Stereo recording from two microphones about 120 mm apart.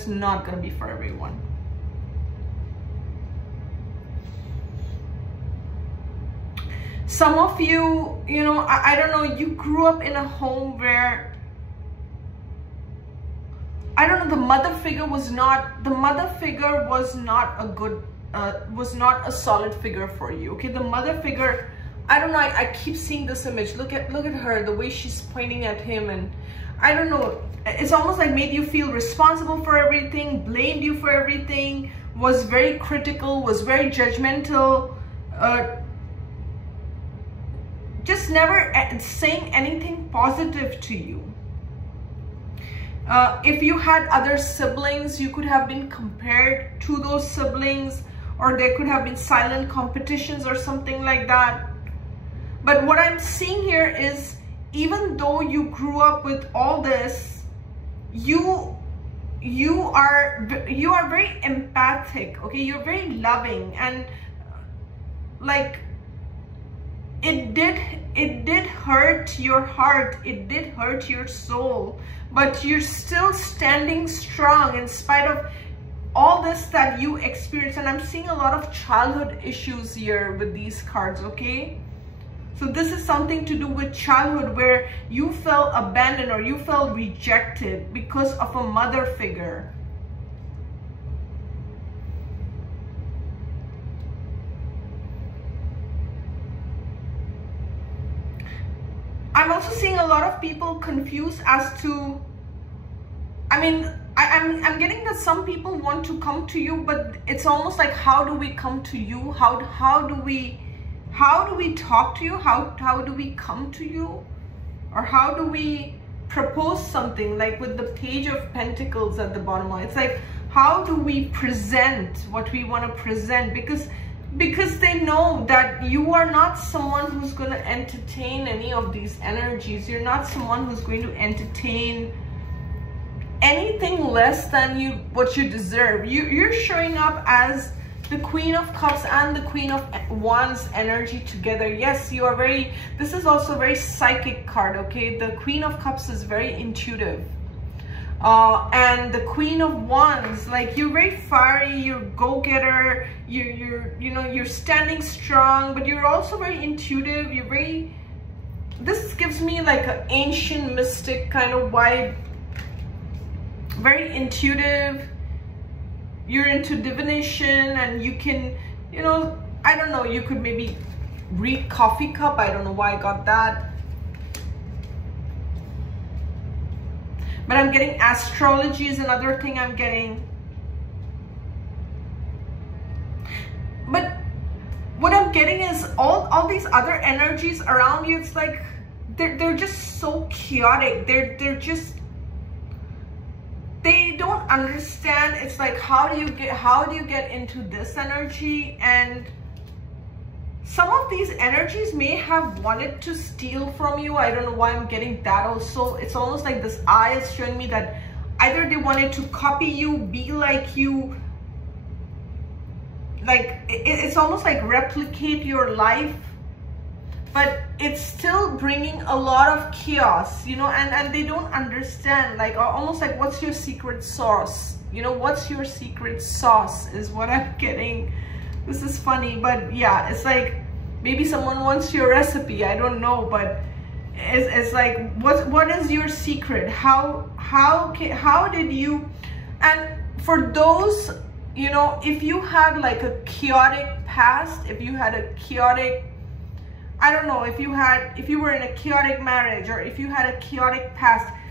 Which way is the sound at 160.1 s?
20° left (ahead or behind).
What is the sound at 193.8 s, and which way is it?
A woman's voice, 20° left (ahead or behind).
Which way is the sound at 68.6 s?
20° left (ahead or behind).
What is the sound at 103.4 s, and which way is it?
A woman's voice, 20° left (ahead or behind).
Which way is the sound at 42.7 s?
20° left (ahead or behind).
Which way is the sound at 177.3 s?
20° left (ahead or behind).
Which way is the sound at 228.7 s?
20° left (ahead or behind).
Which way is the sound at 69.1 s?
20° left (ahead or behind).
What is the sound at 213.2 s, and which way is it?
A woman's voice, 20° left (ahead or behind).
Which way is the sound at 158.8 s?
20° left (ahead or behind).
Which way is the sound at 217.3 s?
20° left (ahead or behind).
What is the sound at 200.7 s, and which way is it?
A woman's voice, 20° left (ahead or behind).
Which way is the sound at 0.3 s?
20° left (ahead or behind).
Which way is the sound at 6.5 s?
20° left (ahead or behind).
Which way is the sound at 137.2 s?
20° left (ahead or behind).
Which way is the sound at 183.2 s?
20° left (ahead or behind).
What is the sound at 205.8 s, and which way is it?
A woman's voice, 20° left (ahead or behind).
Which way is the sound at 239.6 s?
20° left (ahead or behind).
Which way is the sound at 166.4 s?
20° left (ahead or behind).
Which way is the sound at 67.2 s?
20° left (ahead or behind).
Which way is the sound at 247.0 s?
20° left (ahead or behind).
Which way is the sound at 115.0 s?
20° left (ahead or behind).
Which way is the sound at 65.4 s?
20° left (ahead or behind).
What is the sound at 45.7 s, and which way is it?
A woman's voice, 20° left (ahead or behind).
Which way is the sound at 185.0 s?
20° left (ahead or behind).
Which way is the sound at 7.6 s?
20° left (ahead or behind).